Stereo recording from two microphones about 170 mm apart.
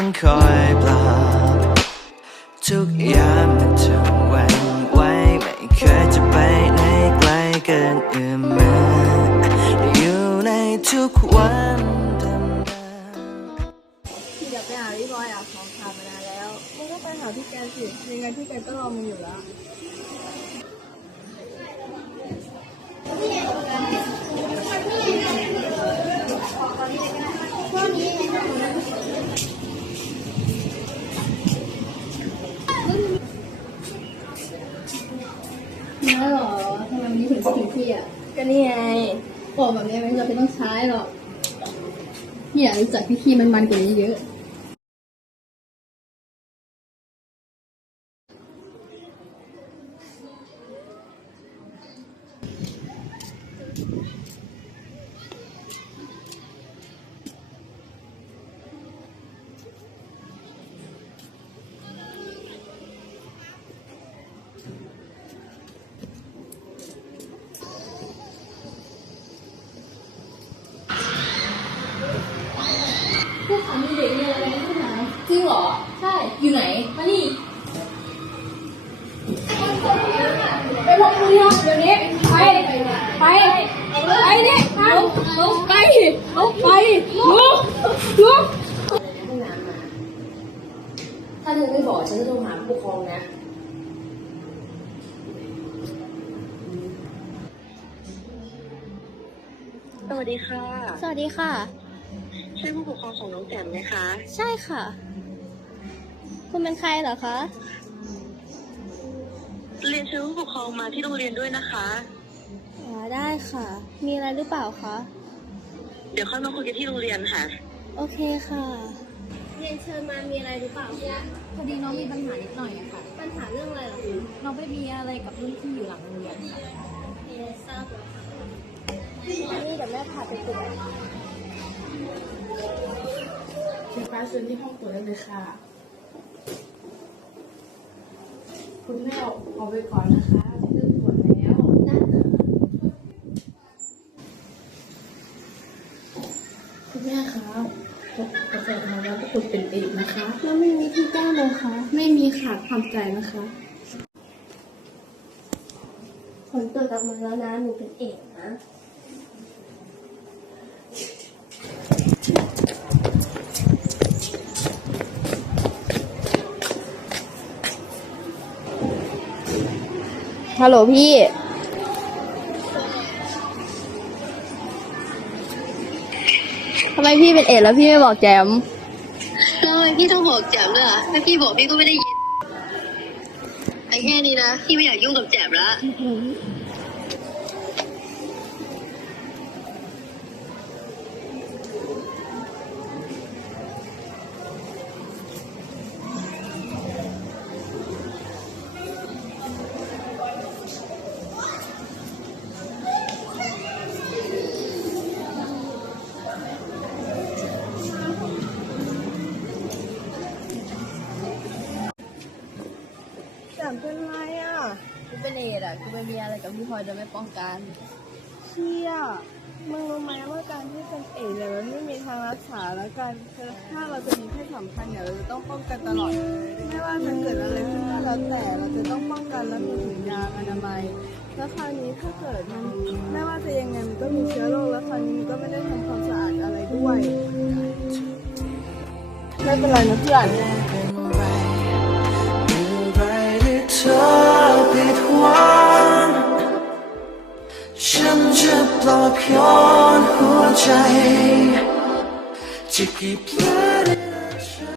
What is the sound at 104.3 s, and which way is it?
A woman's voice, centre (ahead or behind).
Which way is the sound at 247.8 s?
Centre (ahead or behind).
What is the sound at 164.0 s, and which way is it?
Horse, 5° right (ahead or behind).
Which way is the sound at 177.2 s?
10° left (ahead or behind).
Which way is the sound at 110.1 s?
30° left (ahead or behind).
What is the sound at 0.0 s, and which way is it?
Music, centre (ahead or behind).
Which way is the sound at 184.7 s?
40° left (ahead or behind).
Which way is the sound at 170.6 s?
Centre (ahead or behind).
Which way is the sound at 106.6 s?
5° right (ahead or behind).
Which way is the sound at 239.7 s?
Centre (ahead or behind).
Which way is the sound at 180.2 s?
15° left (ahead or behind).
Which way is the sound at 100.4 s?
25° left (ahead or behind).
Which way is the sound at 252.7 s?
Centre (ahead or behind).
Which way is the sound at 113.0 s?
15° right (ahead or behind).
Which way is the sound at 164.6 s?
Centre (ahead or behind).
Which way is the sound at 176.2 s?
60° left (ahead or behind).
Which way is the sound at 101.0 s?
Centre (ahead or behind).